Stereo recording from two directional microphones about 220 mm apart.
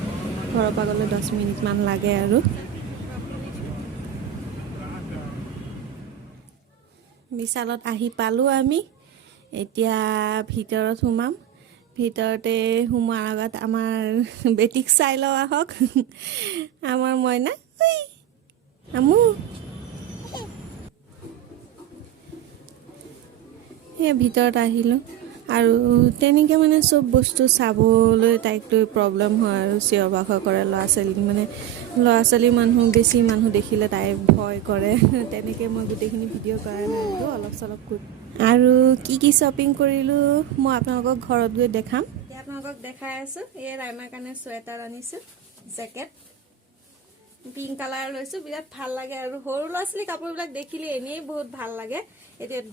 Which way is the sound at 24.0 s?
55° right (ahead or behind).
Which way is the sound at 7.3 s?
55° right (ahead or behind).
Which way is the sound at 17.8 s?
50° right (ahead or behind).